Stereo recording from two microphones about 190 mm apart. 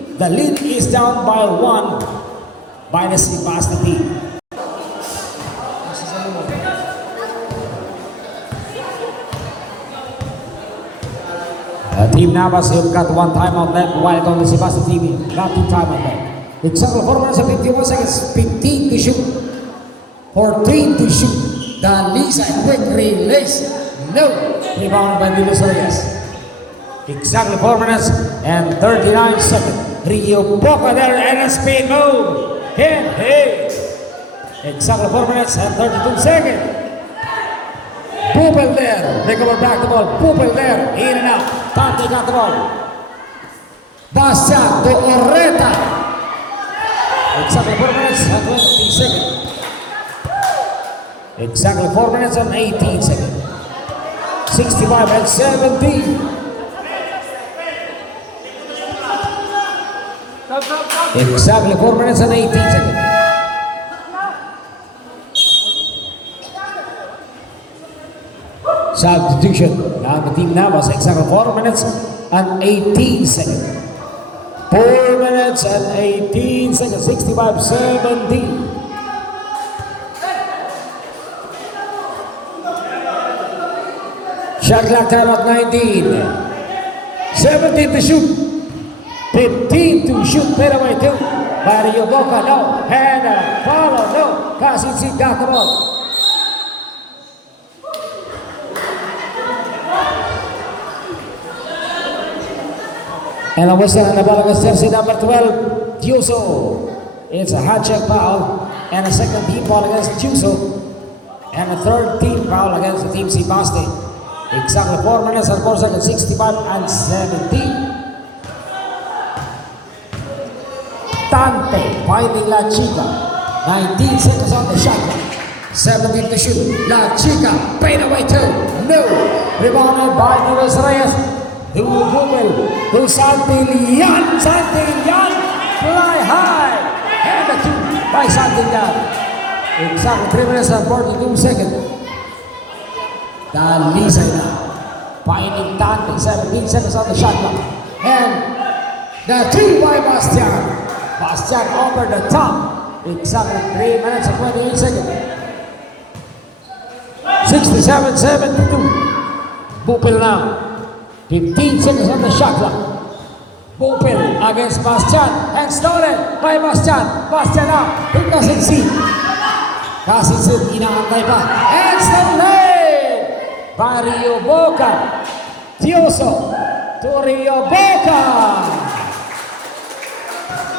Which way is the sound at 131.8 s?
35° left (ahead or behind).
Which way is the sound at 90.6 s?
45° left (ahead or behind).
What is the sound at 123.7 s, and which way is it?
Heart sounds, 30° right (ahead or behind).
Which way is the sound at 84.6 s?
50° left (ahead or behind).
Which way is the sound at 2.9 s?
40° left (ahead or behind).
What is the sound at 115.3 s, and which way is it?
A man's voice, 35° left (ahead or behind).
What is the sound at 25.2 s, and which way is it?
Speech, 25° right (ahead or behind).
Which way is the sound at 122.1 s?
20° right (ahead or behind).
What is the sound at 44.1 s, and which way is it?
Music, 50° right (ahead or behind).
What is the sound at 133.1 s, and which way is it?
Music, 45° left (ahead or behind).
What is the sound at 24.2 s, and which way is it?
Music, 50° right (ahead or behind).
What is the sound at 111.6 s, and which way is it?
Speech, 45° left (ahead or behind).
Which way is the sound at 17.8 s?
55° right (ahead or behind).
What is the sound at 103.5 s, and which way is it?
Speech, 45° left (ahead or behind).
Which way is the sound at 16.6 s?
25° right (ahead or behind).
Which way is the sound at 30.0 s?
40° left (ahead or behind).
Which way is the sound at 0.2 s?
40° left (ahead or behind).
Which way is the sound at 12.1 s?
5° left (ahead or behind).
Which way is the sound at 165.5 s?
15° left (ahead or behind).